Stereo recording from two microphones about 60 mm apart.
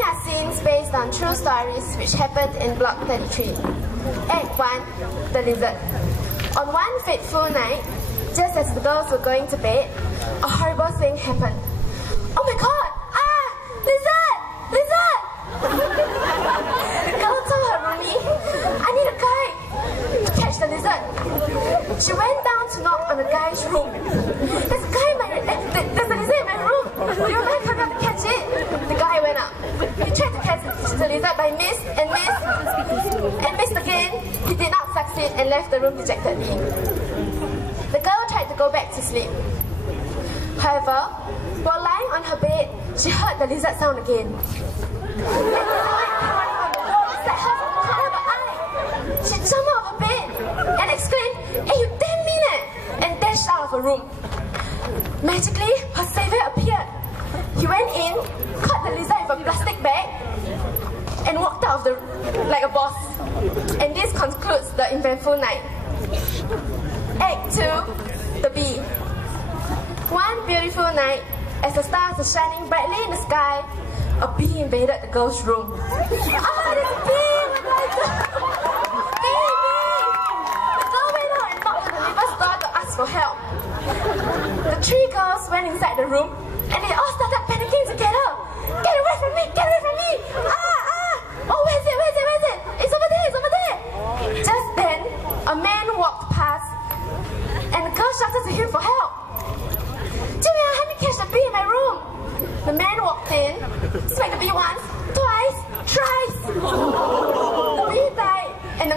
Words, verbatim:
Scenes based on true stories which happened in Block thirty-three. Act one. The Lizard. On one fateful night, just as the girls were going to bed, a horrible thing happened. Oh my god! Ah! Lizard! Lizard! The girl told her roomie, I need a guide to catch the lizard. She went down to knock on the guy's room. There's a guy in my there's a lizard in my room. Do you mind coming out to catch it? The guy went up. He tried to catch the lizard but missed and missed and missed again. He did not succeed and left the room dejectedly. The girl tried to go back to sleep. However, while lying on her bed, she heard the lizard sound again. And the light crawling on the wall set her from the corner of her eye. She jumped out of her bed and exclaimed, "Hey, you damn minute!" and dashed out of her room. Magically, her savior appeared. He went in, caught the lizard with a plastic bag, and walked out of the like a boss. And this concludes the eventful night. Act two. The Bee. One beautiful night, as the stars are shining brightly in the sky, a bee invaded the girl's room. Ah, there's a bee! What do I do? Hey, bee! The girl went out and knocked on the neighbor's door to ask for help. The three girls went inside the room and they all started panicking together. Get away from me! Get away from me! Ah, ah! Oh, where is it? Where is it? Where is it? It's over there! It's over there! Just then, a man walked past and the girl shouted to him for help. Jimmy, help me catch the bee in my room. The man walked in, smacked the bee once, twice, thrice. The bee died.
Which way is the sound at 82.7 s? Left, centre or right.
Left.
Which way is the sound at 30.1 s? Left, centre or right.
Left.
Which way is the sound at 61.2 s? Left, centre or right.
Left.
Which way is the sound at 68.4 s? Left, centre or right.
Left.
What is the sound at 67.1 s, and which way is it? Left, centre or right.
Music, left.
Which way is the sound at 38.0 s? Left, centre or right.
Left.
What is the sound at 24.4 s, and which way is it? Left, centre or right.
Chatter, left.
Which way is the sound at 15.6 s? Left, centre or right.
Right.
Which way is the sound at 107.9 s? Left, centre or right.
Left.